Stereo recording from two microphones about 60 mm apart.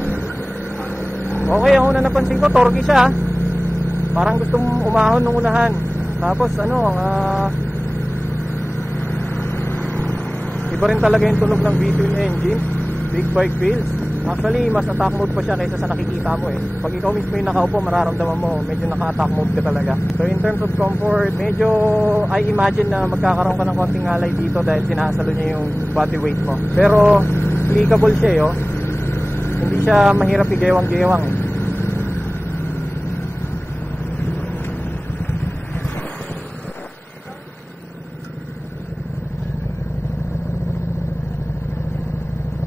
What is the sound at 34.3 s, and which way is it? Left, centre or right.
Vehicle, left.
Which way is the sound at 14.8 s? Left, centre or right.
Centre.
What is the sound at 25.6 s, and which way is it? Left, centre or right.
Speech, left.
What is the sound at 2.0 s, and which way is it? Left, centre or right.
Speech, centre.